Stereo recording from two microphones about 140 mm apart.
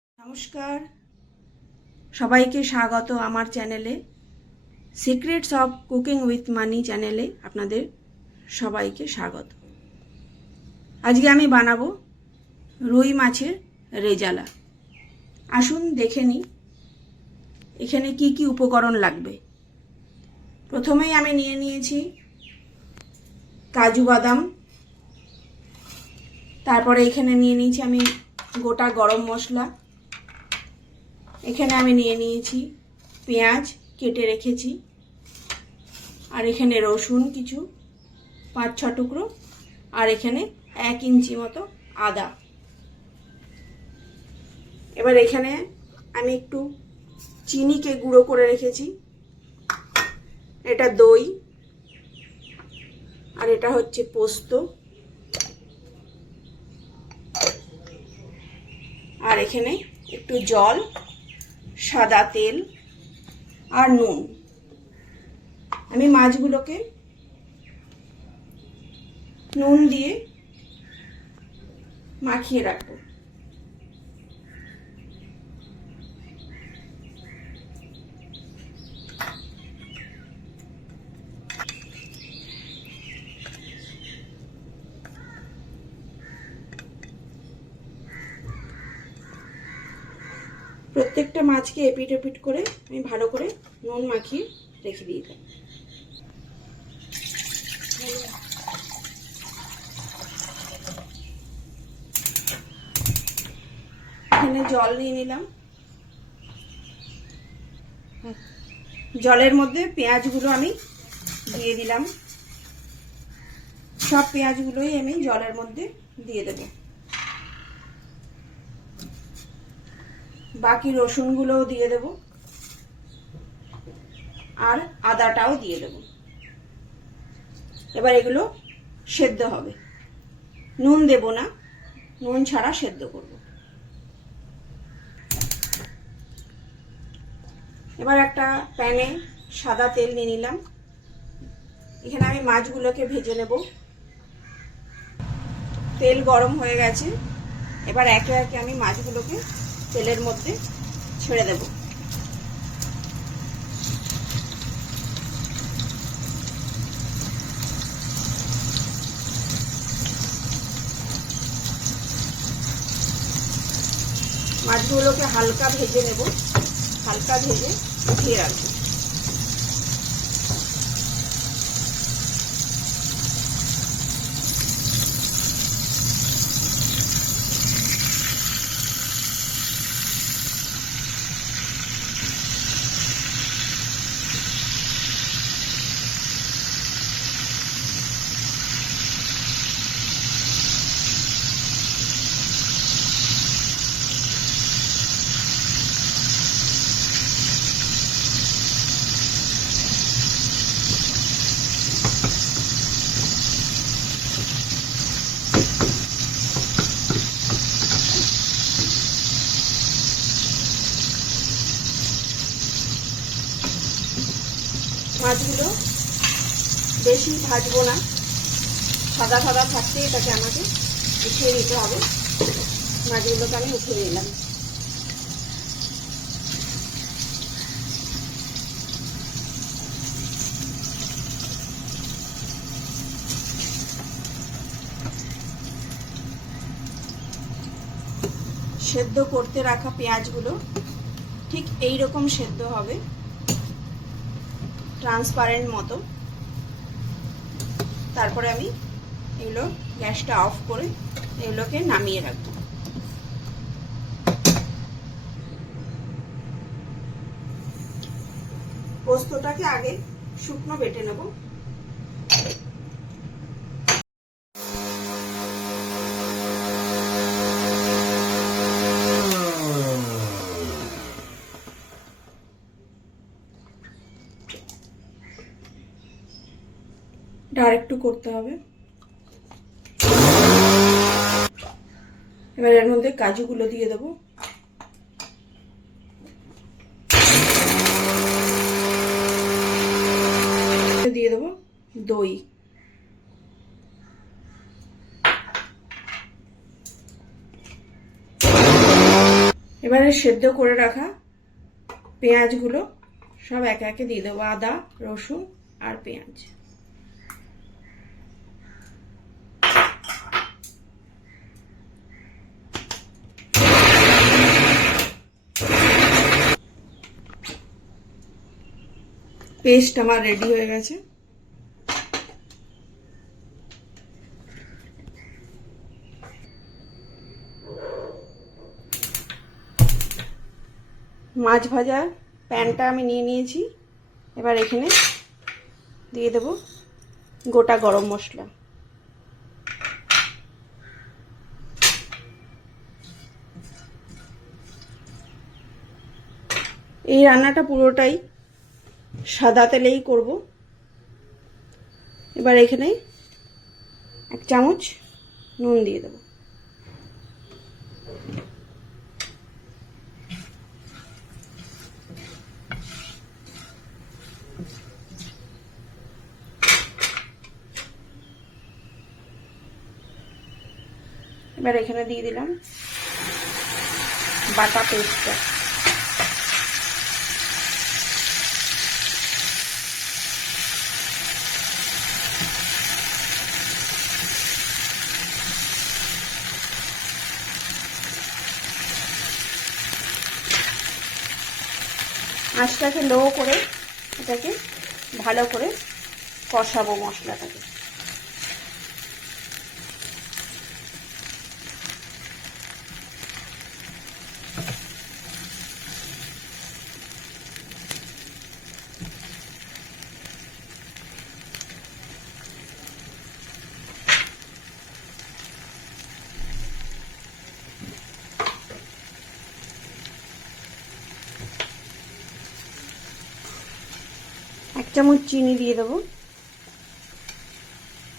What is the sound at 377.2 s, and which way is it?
Frying, centre (ahead or behind).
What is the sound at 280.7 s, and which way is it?
Vehicle, centre (ahead or behind).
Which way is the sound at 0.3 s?
10° left (ahead or behind).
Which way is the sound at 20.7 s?
30° left (ahead or behind).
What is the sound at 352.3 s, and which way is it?
A woman's voice, 45° right (ahead or behind).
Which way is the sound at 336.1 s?
Centre (ahead or behind).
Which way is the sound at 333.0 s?
Centre (ahead or behind).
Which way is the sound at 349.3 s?
50° right (ahead or behind).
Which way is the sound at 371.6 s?
Centre (ahead or behind).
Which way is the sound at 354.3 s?
15° right (ahead or behind).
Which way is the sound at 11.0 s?
20° left (ahead or behind).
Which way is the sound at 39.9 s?
35° left (ahead or behind).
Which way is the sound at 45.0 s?
40° left (ahead or behind).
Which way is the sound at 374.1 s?
Centre (ahead or behind).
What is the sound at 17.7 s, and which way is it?
A woman's voice, 25° left (ahead or behind).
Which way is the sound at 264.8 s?
Centre (ahead or behind).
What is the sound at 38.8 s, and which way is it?
Speech, 20° left (ahead or behind).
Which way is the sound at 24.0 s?
25° left (ahead or behind).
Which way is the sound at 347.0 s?
30° right (ahead or behind).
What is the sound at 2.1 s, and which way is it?
A woman's voice, 10° left (ahead or behind).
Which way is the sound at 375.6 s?
Centre (ahead or behind).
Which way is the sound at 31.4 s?
40° left (ahead or behind).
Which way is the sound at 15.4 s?
20° left (ahead or behind).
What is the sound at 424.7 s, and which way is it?
Speech, 5° right (ahead or behind).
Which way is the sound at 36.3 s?
40° left (ahead or behind).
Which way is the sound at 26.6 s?
30° left (ahead or behind).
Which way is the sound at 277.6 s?
85° left.